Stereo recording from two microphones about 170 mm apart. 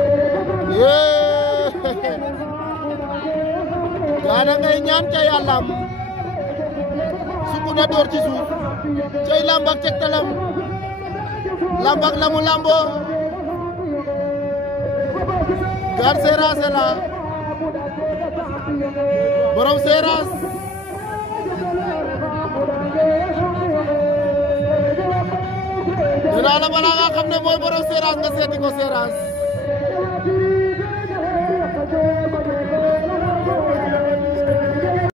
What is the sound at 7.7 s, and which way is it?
A man's voice, 20° left (ahead or behind).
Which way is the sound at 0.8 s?
20° left (ahead or behind).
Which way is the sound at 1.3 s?
35° left (ahead or behind).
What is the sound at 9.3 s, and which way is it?
A man's voice, 20° left (ahead or behind).